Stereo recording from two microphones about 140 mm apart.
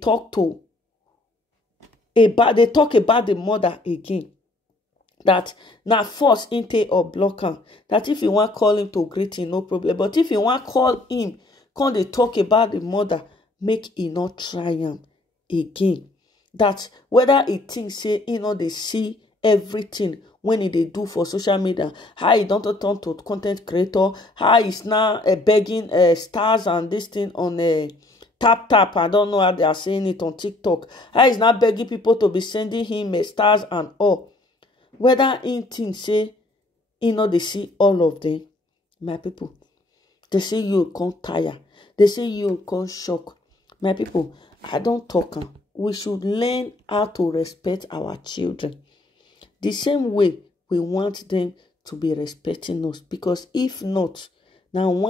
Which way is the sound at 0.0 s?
30° left (ahead or behind).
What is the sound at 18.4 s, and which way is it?
Speech, 30° left (ahead or behind).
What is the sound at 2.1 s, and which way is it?
Speech, 35° left (ahead or behind).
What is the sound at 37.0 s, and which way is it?
Speech, 30° left (ahead or behind).